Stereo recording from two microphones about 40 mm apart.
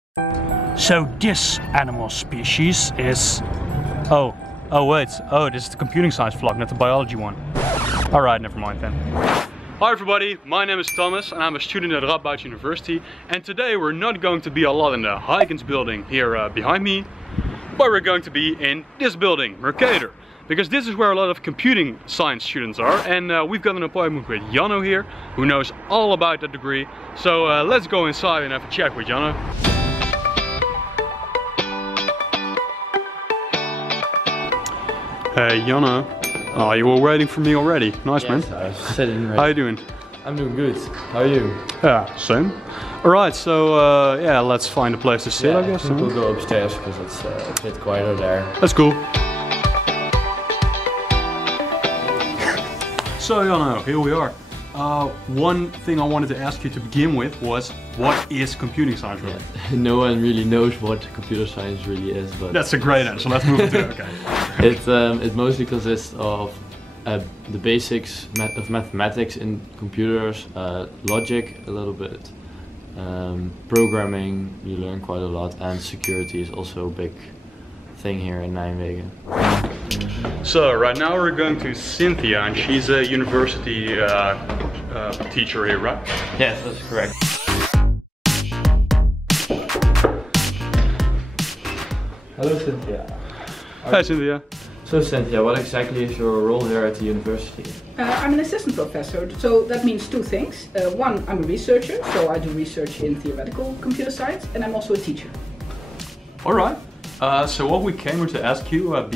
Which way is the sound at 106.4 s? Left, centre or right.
Centre.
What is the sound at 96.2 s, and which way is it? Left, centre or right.
Speech, centre.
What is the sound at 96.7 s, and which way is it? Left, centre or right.
Speech, centre.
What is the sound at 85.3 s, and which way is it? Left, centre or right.
Speech, centre.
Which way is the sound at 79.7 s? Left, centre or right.
Centre.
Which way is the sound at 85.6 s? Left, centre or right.
Centre.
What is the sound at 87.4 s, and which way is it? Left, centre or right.
Music, centre.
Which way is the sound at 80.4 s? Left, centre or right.
Centre.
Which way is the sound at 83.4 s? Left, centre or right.
Centre.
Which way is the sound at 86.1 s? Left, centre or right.
Centre.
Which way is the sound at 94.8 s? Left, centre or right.
Right.